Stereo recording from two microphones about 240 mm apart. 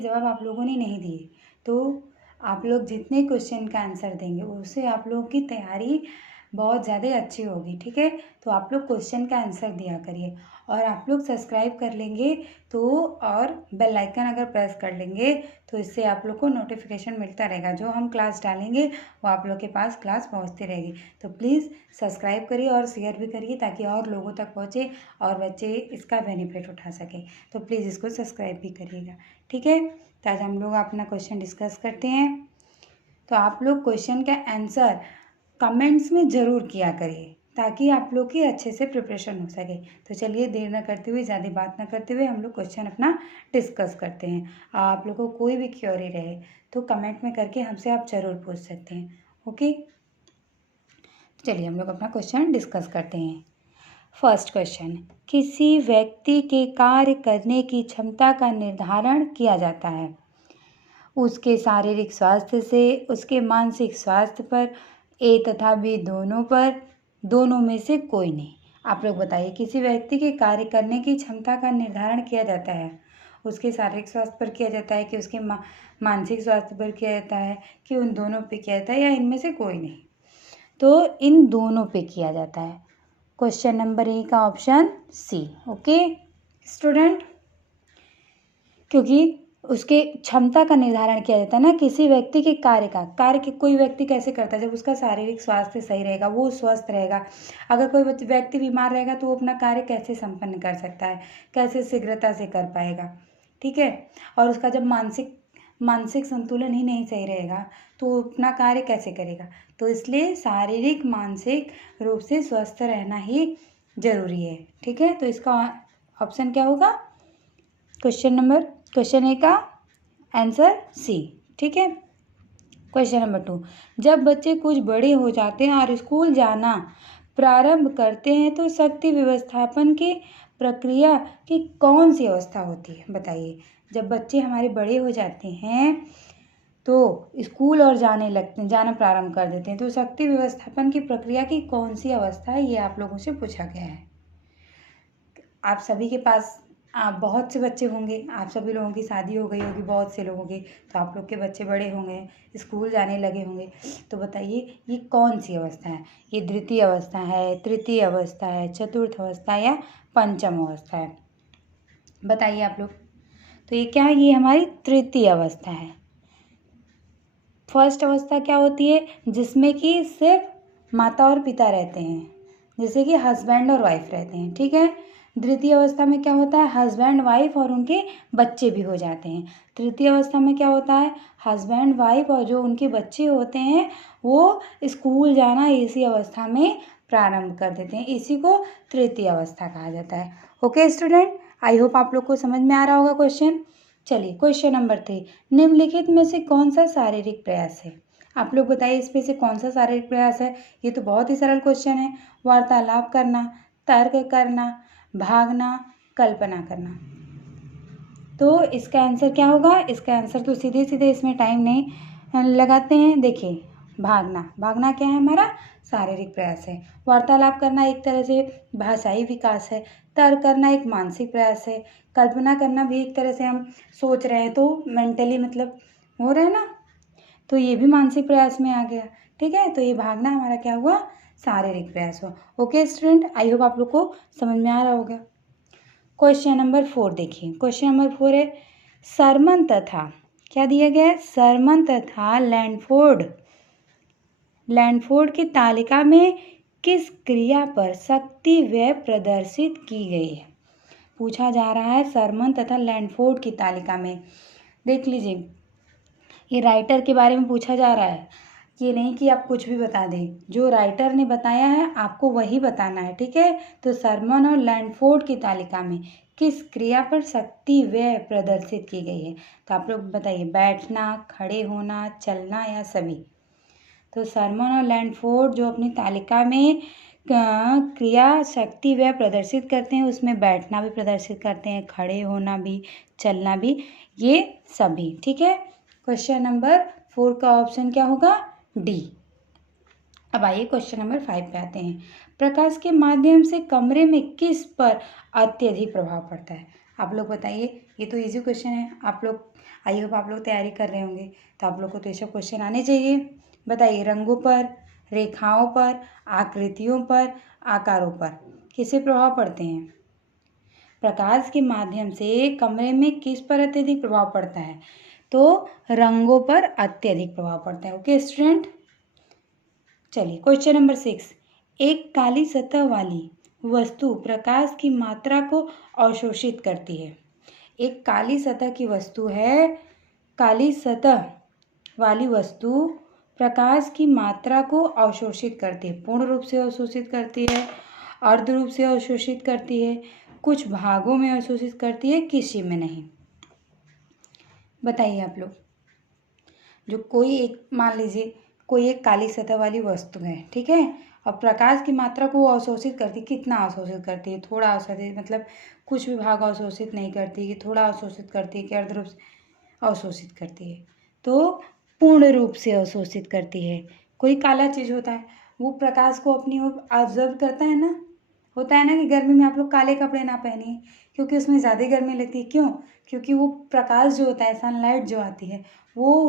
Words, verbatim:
जवाब आप लोगों ने नहीं दिए, तो आप लोग जितने क्वेश्चन का आंसर देंगे उससे आप लोगों की तैयारी बहुत ज़्यादा अच्छी होगी, ठीक है। तो आप लोग क्वेश्चन का आंसर दिया करिए और आप लोग सब्सक्राइब कर लेंगे तो और बेल आइकन अगर प्रेस कर लेंगे तो इससे आप लोग को नोटिफिकेशन मिलता रहेगा, जो हम क्लास डालेंगे वो आप लोग के पास क्लास पहुंचती रहेगी। तो प्लीज़ सब्सक्राइब करिए और शेयर भी करिए ताकि और लोगों तक पहुँचे और बच्चे इसका बेनिफिट उठा सके। तो प्लीज़ इसको सब्सक्राइब भी करिएगा, ठीक है। तो आज हम लोग अपना क्वेश्चन डिस्कस करते हैं। तो आप लोग क्वेश्चन का आंसर कमेंट्स में ज़रूर किया करिए ताकि आप लोग की अच्छे से प्रिपरेशन हो सके। तो चलिए देर ना करते हुए, ज़्यादा बात ना करते हुए हम लोग क्वेश्चन अपना डिस्कस करते हैं। आप लोग को कोई भी क्वेरी रहे तो कमेंट में करके हमसे आप ज़रूर पूछ सकते हैं, ओके। चलिए हम लोग अपना क्वेश्चन डिस्कस करते हैं। फर्स्ट क्वेश्चन, किसी व्यक्ति के कार्य करने की क्षमता का निर्धारण किया जाता है उसके शारीरिक स्वास्थ्य से उसके मानसिक स्वास्थ्य पर, ए तथा बी दोनों पर, दोनों में से कोई नहीं। आप लोग बताइए, किसी व्यक्ति के कार्य करने की क्षमता का निर्धारण किया जाता है उसके शारीरिक स्वास्थ्य पर किया जाता है कि उसके मा, मानसिक स्वास्थ्य पर किया जाता है कि उन दोनों पे किया जाता है या इनमें से कोई नहीं। तो इन दोनों पे किया जाता है। क्वेश्चन नंबर ए का ऑप्शन सी, ओके स्टूडेंट, क्योंकि उसके क्षमता का निर्धारण किया जाता है ना किसी व्यक्ति के कार्य का। कार्य के कोई व्यक्ति कैसे करता है, जब उसका शारीरिक स्वास्थ्य सही रहेगा, वो स्वस्थ रहेगा। अगर कोई व्यक्ति बीमार रहेगा तो वो अपना कार्य कैसे संपन्न कर सकता है, कैसे शीघ्रता से कर पाएगा, ठीक है। और उसका जब मानसिक मानसिक संतुलन ही नहीं सही रहेगा तो वो अपना कार्य कैसे करेगा। तो इसलिए शारीरिक मानसिक रूप से स्वस्थ रहना ही जरूरी है, ठीक है। तो इसका ऑप्शन क्या होगा, क्वेश्चन नंबर क्वेश्चन ए का आंसर सी, ठीक है। क्वेश्चन नंबर टू, जब बच्चे कुछ बड़े हो जाते हैं और स्कूल जाना प्रारंभ करते हैं तो शक्ति व्यवस्थापन की प्रक्रिया की कौन सी अवस्था होती है, बताइए। जब बच्चे हमारे बड़े हो जाते हैं तो स्कूल और जाने लगते हैं जाना प्रारंभ कर देते हैं तो शक्ति व्यवस्थापन की प्रक्रिया की कौन सी अवस्था है, ये आप लोगों से पूछा गया है। आप सभी के पास आप बहुत से बच्चे होंगे, आप सभी लोगों की शादी हो गई होगी, बहुत से लोगों की, तो आप लोग के बच्चे बड़े होंगे, स्कूल जाने लगे होंगे। तो बताइए ये कौन सी अवस्था है, ये द्वितीय अवस्था है, तृतीय अवस्था है, चतुर्थ अवस्था या पंचम अवस्था है, बताइए आप लोग। तो ये क्या है, ये हमारी तृतीय अवस्था है। फर्स्ट अवस्था क्या होती है, जिसमें कि सिर्फ माता और पिता रहते हैं, जैसे कि हस्बैंड और वाइफ रहते हैं, ठीक है। द्वितीय अवस्था में क्या होता है, हस्बैंड वाइफ और उनके बच्चे भी हो जाते हैं। तृतीय अवस्था में क्या होता है, हस्बैंड वाइफ और जो उनके बच्चे होते हैं वो स्कूल जाना इसी अवस्था में प्रारंभ कर देते हैं, इसी को तृतीय अवस्था कहा जाता है। ओके स्टूडेंट, आई होप आप लोग को समझ में आ रहा होगा क्वेश्चन। चलिए क्वेश्चन नंबर थ्री, निम्नलिखित में से कौन सा शारीरिक प्रयास है, आप लोग बताइए इसमें से कौन सा शारीरिक प्रयास है। ये तो बहुत ही सरल क्वेश्चन है। वार्तालाप करना, तर्क करना, भागना, कल्पना करना। तो इसका आंसर क्या होगा? इसका आंसर तो सीधे सीधे इसमें टाइम नहीं लगाते हैं। देखिए भागना, भागना क्या है? हमारा शारीरिक प्रयास है। वार्तालाप करना एक तरह से भाषाई विकास है। तर्क करना एक मानसिक प्रयास है। कल्पना करना भी एक तरह से हम सोच रहे हैं तो मेंटली मतलब हो रहा है ना, तो ये भी मानसिक प्रयास में आ गया। ठीक है, तो ये भागना हमारा क्या हुआ? शारीरिक प्रयास हुआ। ओके स्टूडेंट, आई होप आप लोग को समझ में आ रहा होगा। क्वेश्चन नंबर फोर देखिए। क्वेश्चन नंबर फोर है सरमन तथा, क्या दिया गया है? सरमन तथा लैंडफोर्ड, लैंडफोर्ड की तालिका में किस क्रिया पर शक्ति व्यय प्रदर्शित की गई है? पूछा जा रहा है सरमन तथा लैंडफोर्ड की तालिका में। देख लीजिए, ये राइटर के बारे में पूछा जा रहा है। ये नहीं कि आप कुछ भी बता दें, जो राइटर ने बताया है आपको वही बताना है। ठीक है, तो सरमन और लैंडफोर्ड की तालिका में किस क्रिया पर शक्ति व्यय प्रदर्शित की गई है? तो आप लोग बताइए, बैठना, खड़े होना, चलना या सभी? तो सरमन और लैंडफोर्ड जो अपनी तालिका में क्रिया शक्ति व्यय प्रदर्शित करते हैं उसमें बैठना भी प्रदर्शित करते हैं, खड़े होना भी, चलना भी, ये सभी। ठीक है, क्वेश्चन नंबर फोर का ऑप्शन क्या होगा? डी। अब आइए क्वेश्चन नंबर फाइव पे आते हैं। प्रकाश के माध्यम से कमरे में किस पर अत्यधिक प्रभाव पड़ता है? आप लोग बताइए। ये तो इजी क्वेश्चन है, आप लोग आई होप आप लोग तैयारी कर रहे होंगे, तो आप लोग को तो ये सब क्वेश्चन आने चाहिए। बताइए, रंगों पर, रेखाओं पर, आकृतियों पर, आकारों पर किससे प्रभाव पड़ते हैं? प्रकाश के माध्यम से कमरे में किस पर अत्यधिक प्रभाव पड़ता है? तो रंगों पर अत्यधिक प्रभाव पड़ता है। ओके स्टूडेंट, चलिए क्वेश्चन नंबर सिक्स। एक काली सतह वाली वस्तु प्रकाश की मात्रा को अवशोषित करती है। एक काली सतह की वस्तु है, काली सतह वाली वस्तु प्रकाश की मात्रा को अवशोषित करती है। पूर्ण रूप से अवशोषित करती है, अर्ध रूप से अवशोषित करती है, कुछ भागों में अवशोषित करती है, किसी में नहीं। बताइए आप लोग। जो कोई एक, मान लीजिए कोई एक काली सतह वाली वस्तु है, ठीक है, और प्रकाश की मात्रा को अवशोषित करती है। कितना अवशोषित करती है? थोड़ा अवशोषित, मतलब कुछ भी भाग अवशोषित नहीं करती, कि थोड़ा अवशोषित करती है, कि अर्ध रूप से अवशोषित करती है? तो पूर्ण रूप से अवशोषित करती है। कोई काला चीज़ होता है वो प्रकाश को अपनी ओर ऑब्जर्व करता है ना, होता है ना कि गर्मी में आप लोग काले कपड़े ना पहनिए क्योंकि उसमें ज़्यादा गर्मी लगती है। क्यों? क्योंकि वो प्रकाश जो होता है, सनलाइट जो आती है, वो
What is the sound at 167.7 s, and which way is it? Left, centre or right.
A woman's voice, right.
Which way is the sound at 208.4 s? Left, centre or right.
Right.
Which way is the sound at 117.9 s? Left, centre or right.
Centre.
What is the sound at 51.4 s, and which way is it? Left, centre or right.
A woman's voice, right.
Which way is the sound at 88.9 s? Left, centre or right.
Right.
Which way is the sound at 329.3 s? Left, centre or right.
Right.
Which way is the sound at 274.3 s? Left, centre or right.
Right.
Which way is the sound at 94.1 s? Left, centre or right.
Right.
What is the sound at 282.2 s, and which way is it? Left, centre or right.
Speech, right.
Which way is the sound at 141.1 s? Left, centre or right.
Right.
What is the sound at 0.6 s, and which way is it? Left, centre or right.
Speech, right.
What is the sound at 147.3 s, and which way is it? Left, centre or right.
Speech, right.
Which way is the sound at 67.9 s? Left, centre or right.
Right.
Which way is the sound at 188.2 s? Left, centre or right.
Right.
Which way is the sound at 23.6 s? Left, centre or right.
Right.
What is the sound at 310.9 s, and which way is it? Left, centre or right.
A woman's voice, right.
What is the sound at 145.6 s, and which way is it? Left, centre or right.
Speech, right.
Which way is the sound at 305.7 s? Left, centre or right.
Right.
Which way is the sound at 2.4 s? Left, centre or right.
Right.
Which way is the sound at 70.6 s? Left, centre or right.
Right.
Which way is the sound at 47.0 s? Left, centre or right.
Right.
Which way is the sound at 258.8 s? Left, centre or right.
Right.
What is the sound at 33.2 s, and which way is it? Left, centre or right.
A woman's voice, right.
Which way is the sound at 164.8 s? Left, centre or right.
Centre.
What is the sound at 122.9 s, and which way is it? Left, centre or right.
A woman's voice, centre.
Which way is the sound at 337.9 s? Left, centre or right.
Right.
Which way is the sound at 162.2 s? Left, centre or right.
Right.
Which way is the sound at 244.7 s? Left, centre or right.
Right.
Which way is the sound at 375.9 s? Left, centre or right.
Right.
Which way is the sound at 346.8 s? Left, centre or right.
Right.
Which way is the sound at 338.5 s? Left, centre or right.
Right.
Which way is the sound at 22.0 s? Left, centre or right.
Right.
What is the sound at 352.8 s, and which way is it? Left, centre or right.
A woman's voice, right.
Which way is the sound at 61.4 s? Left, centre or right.
Right.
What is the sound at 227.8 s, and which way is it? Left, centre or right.
A woman's voice, right.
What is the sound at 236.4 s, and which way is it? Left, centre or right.
Speech, right.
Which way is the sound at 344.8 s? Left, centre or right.
Right.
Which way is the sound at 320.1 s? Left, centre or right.
Right.